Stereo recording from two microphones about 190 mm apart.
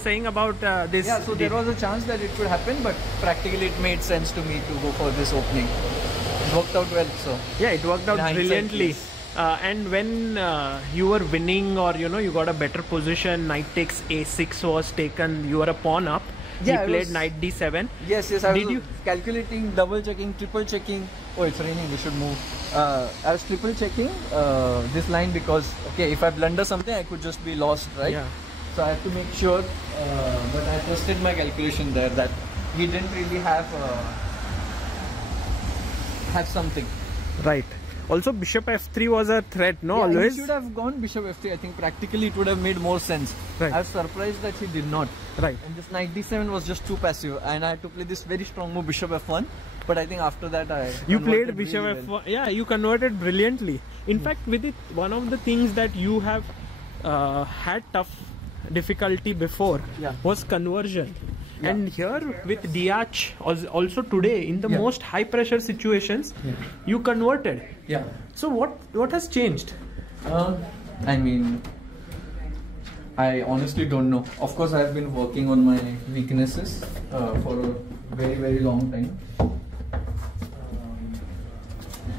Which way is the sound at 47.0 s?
20° right (ahead or behind).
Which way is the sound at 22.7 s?
15° right (ahead or behind).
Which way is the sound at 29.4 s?
25° right (ahead or behind).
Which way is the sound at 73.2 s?
5° right (ahead or behind).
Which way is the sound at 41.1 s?
30° right (ahead or behind).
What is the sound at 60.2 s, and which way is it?
Speech, 35° left (ahead or behind).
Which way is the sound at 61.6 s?
20° left (ahead or behind).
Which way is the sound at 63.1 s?
10° right (ahead or behind).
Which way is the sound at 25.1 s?
10° right (ahead or behind).